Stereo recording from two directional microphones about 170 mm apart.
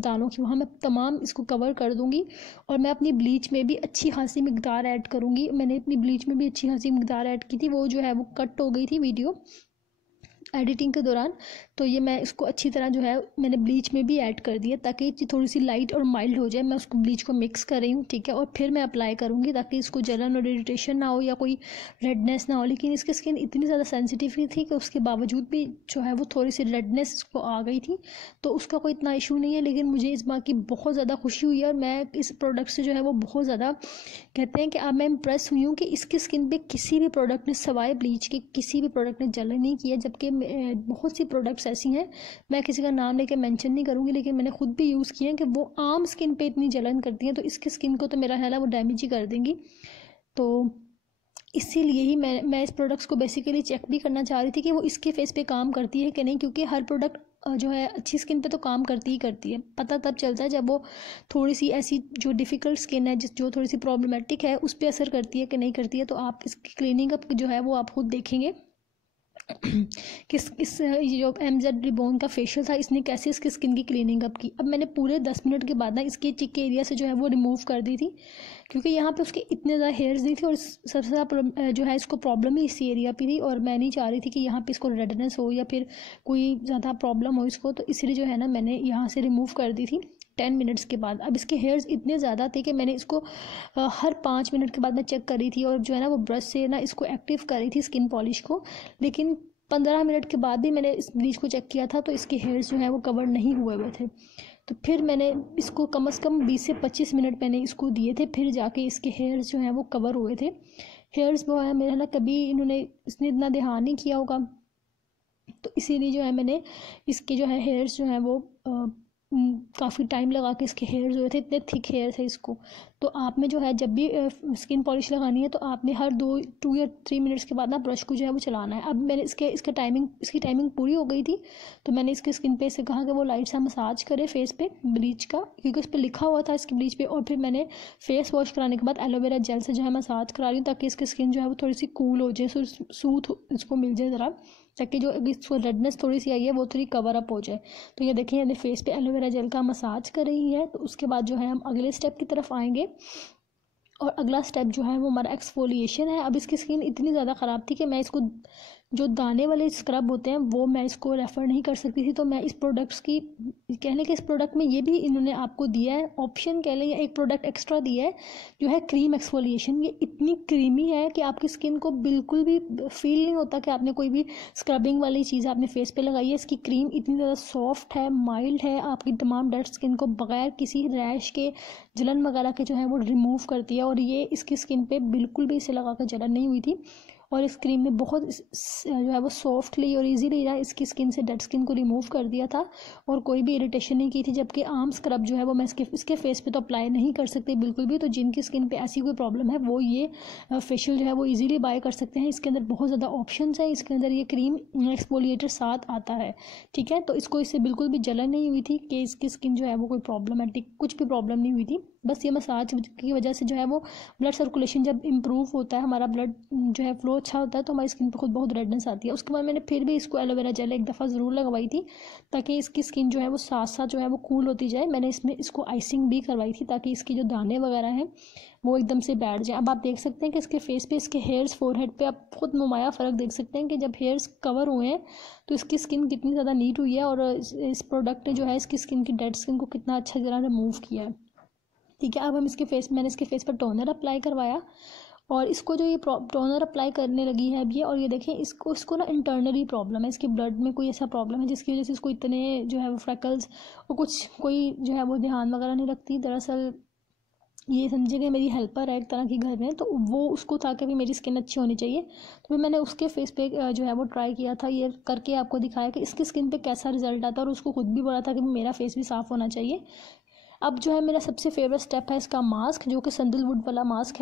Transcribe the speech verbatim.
दानों की, वहाँ मैं तमाम इसको कवर कर दूँगी। और मैं अपनी ब्लीच में भी अच्छी खासी मिकदार ऐड करूँगी। मैंने अपनी ब्लीच में भी अच्छी खासी मिकदार ऐड की थी, वो जो है वो कट हो गई थी वीडियो एडिटिंग के दौरान। तो ये मैं इसको अच्छी तरह जो है मैंने ब्लीच में भी ऐड कर दिया ताकि थोड़ी सी लाइट और माइल्ड हो जाए। मैं उसको ब्लीच को मिक्स कर रही हूँ, ठीक है, और फिर मैं अप्लाई करूँगी ताकि इसको जलन और इरिटेशन ना हो या कोई रेडनेस ना हो। लेकिन इसकी स्किन इतनी ज़्यादा सेंसिटिव थी कि उसके बावजूद भी जो है वो थोड़ी सी रेडनेस इसको आ गई थी, तो उसका कोई इतना इशू नहीं है। लेकिन मुझे इस बात की बहुत ज़्यादा खुशी हुई है और मैं इस प्रोडक्ट से जो है वो बहुत ज़्यादा कहते हैं कि अब मैं इम्प्रेस हुई हूँ कि इसकी स्किन पर किसी भी प्रोडक्ट ने सिवाय ब्लीच के किसी भी प्रोडक्ट ने जलन नहीं किया। जबकि बहुत सी प्रोडक्ट्स ऐसी हैं, मैं किसी का नाम लेके मेंशन नहीं करूँगी, लेकिन मैंने खुद भी यूज़ किए हैं कि वो आम स्किन पे इतनी जलन करती हैं, तो इसकी स्किन को तो मेरा ख्याल है वो डैमेज ही कर देंगी। तो इसीलिए ही मैं मैं इस प्रोडक्ट्स को बेसिकली चेक भी करना चाह रही थी कि वो इसके फेस पे काम करती है कि नहीं, क्योंकि हर प्रोडक्ट जो है अच्छी स्किन पे तो काम करती ही करती है। पता तब चलता है जब वो थोड़ी सी ऐसी जो डिफ़िकल्ट स्किन है, जिस जो थोड़ी सी प्रॉब्लमेटिक है, उस पर असर करती है कि नहीं करती है। तो आप इसकी क्लीनिंग अप जो है वो आप खुद देखेंगे किस इस जो एम जेड रिबॉन का फेशियल था, इसने कैसे इसकी स्किन की क्लीनिंग अप की। अब मैंने पूरे दस मिनट के बाद ना इसके चिक के एरिया से जो है वो रिमूव कर दी थी, क्योंकि यहाँ पे उसके इतने ज़्यादा हेयर्स नहीं थे और सबसे ज़्यादा जो है इसको प्रॉब्लम ही इसी एरिया पे थी। और मैं नहीं चाह रही थी कि यहाँ पे इसको रेडनेस हो या फिर कोई ज़्यादा प्रॉब्लम हो इसको, तो इसलिए जो है ना मैंने यहाँ से रिमूव कर दी थी टेन मिनट्स के बाद। अब इसके हेयर्स इतने ज़्यादा थे कि मैंने इसको आ, हर पाँच मिनट के बाद मैं चेक कर रही थी और जो है ना वो ब्रश से ना इसको एक्टिव कर रही थी स्किन पॉलिश को। लेकिन पंद्रह मिनट के बाद भी मैंने इस ब्लीच को चेक किया था तो इसके हेयर्स जो हैं वो कवर नहीं हुए हुए थे। तो फिर मैंने इसको कम से कम बीस से पच्चीस मिनट मैंने इसको दिए थे, फिर जाके इसके हेयर्स जो हैं वो कवर हुए थे। हेयर्स वो है मेरा ना कभी इन्होंने इसने इतना ध्यान नहीं किया होगा, तो इसीलिए जो है मैंने इसके जो है हेयर्स जो हैं वो काफ़ी टाइम लगा के इसके हेयर्स हुए थे, इतने थिक हेयर थे इसको। तो आप में जो है जब भी स्किन पॉलिश लगानी है तो आपने हर दो टू या थ्री मिनट्स के बाद ना ब्रश को जो है वो चलाना है। अब मैंने इसके इसका टाइमिंग इसकी टाइमिंग पूरी हो गई थी, तो मैंने इसके स्किन पे से कहा कि वो लाइट सा मसाज करे फेस पे ब्लीच का, क्योंकि उस पर लिखा हुआ था इसकी ब्लीच पे। और फिर मैंने फेस वॉश कराने के बाद एलोवेरा जेल से जो है मसाज करा रही हूँ ताकि इसकी स्किन जो है वो थोड़ी सी कूल हो जाए, सूथ इसको मिल जाए ज़रा, ताकि जो इसको रेडनेस थोड़ी सी आई है वो थोड़ी कवर अप हो जाए। तो ये देखिए मैंने फेस पे एलोवेरा जेल का मसाज कर रही है। तो उसके बाद जो है हम अगले स्टेप की तरफ आएंगे और अगला स्टेप जो है वो हमारा एक्सफोलिएशन है। अब इसकी स्किन इतनी ज़्यादा ख़राब थी कि मैं इसको जो दाने वाले स्क्रब होते हैं वो मैं इसको रेफ़र नहीं कर सकती थी। तो मैं इस प्रोडक्ट्स की कहने के इस प्रोडक्ट में ये भी इन्होंने आपको दिया है ऑप्शन, कह लें या एक प्रोडक्ट एक्स्ट्रा दिया है जो है क्रीम एक्सफोलिएशन। ये इतनी क्रीमी है कि आपकी स्किन को बिल्कुल भी फील नहीं होता कि आपने कोई भी स्क्रबिंग वाली चीज़ आपने फेस पे लगाई है। इसकी क्रीम इतनी ज़्यादा सॉफ्ट है, माइल्ड है, आपकी तमाम डेड स्किन को बगैर किसी रैश के, जलन वगैरह के जो है वो रिमूव करती है। और ये इसकी स्किन पर बिल्कुल भी इसे लगा कर जलन नहीं हुई थी और इस क्रीम ने बहुत जो है वो सॉफ्टली और इजीली इसकी स्किन से डेड स्किन को रिमूव कर दिया था और कोई भी इरिटेशन नहीं की थी। जबकि आम स्क्रब जो है वो मैं इसके इसके फेस पे तो अप्लाई नहीं कर सकती बिल्कुल भी। तो जिनकी स्किन पे ऐसी कोई प्रॉब्लम है वो ये फेशियल जो है वो इजीली बाय कर सकते हैं। इसके अंदर बहुत ज़्यादा ऑप्शंस हैं, इसके अंदर ये क्रीम एक्सफोलिएटर साथ आता है, ठीक है। तो इसको इससे बिल्कुल भी जलन नहीं हुई थी कि इसकी स्किन जो है वो कोई प्रॉब्लमेटिक कुछ भी प्रॉब्लम नहीं हुई थी। बस ये मसाज की वजह से जो है वो ब्लड सर्कुलेशन जब इम्प्रूव होता है, हमारा ब्लड जो है फ्लो अच्छा होता है, तो हमारी स्किन पे खुद बहुत रेडनेस आती है। उसके बाद मैंने फिर भी इसको एलोवेरा जेल एक दफ़ा ज़रूर लगवाई थी ताकि इसकी स्किन जो है वो साथ साथ जो है वो कूल होती जाए। मैंने इसमें इसको आइसिंग भी करवाई थी ताकि इसकी जो दाने वगैरह हैं वो एकदम से बैठ जाए। अब आप देख सकते हैं कि इसके फेस पे इसके हेयर्स फोरहेड पे आप खुद नुमाया फ़र्क देख सकते हैं कि जब हेयर्स कवर हुए हैं तो इसकी स्किन कितनी ज़्यादा नीट हुई है और इस, इस प्रोडक्ट ने जो है इसकी स्किन की डेड स्किन को कितना अच्छा जरा रिमूव किया है, ठीक है। अब हम इसके फेस मैंने इसके फेस पर टोनर अप्लाई करवाया और इसको जो ये टोनर अप्लाई करने लगी है अब ये, और ये देखें इसको इसको ना इंटरनली प्रॉब्लम है, इसके ब्लड में कोई ऐसा प्रॉब्लम है जिसकी वजह से इसको इतने जो है वो फ्रैकल्स और कुछ कोई जो है वो ध्यान वगैरह नहीं रखती। दरअसल ये समझे कि मेरी हेल्पर है एक तरह की घर में, तो वो उसको था कि भी मेरी स्किन अच्छी होनी चाहिए, तो फिर मैंने उसके फेस पे जो है वो ट्राई किया था, ये करके आपको दिखाया कि इसकी स्किन पे कैसा रिजल्ट आता है। और उसको खुद भी बोला था कि मेरा फेस भी साफ़ होना चाहिए। अब जो है मेरा सबसे फेवरेट स्टेप है इसका मास्क, जो कि सैंडलवुड वाला मास्क है।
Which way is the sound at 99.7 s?
35° left (ahead or behind).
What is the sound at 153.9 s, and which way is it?
A woman's voice, 25° left (ahead or behind).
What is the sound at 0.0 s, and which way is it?
A woman's voice, 35° left (ahead or behind).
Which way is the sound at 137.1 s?
30° left (ahead or behind).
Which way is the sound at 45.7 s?
40° left (ahead or behind).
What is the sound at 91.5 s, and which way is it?
A woman's voice, 35° left (ahead or behind).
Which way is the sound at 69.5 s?
30° left (ahead or behind).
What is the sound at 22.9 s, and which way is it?
A woman's voice, 35° left (ahead or behind).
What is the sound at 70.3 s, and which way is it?
A woman's voice, 45° left (ahead or behind).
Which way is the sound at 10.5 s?
45° left (ahead or behind).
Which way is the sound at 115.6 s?
25° left (ahead or behind).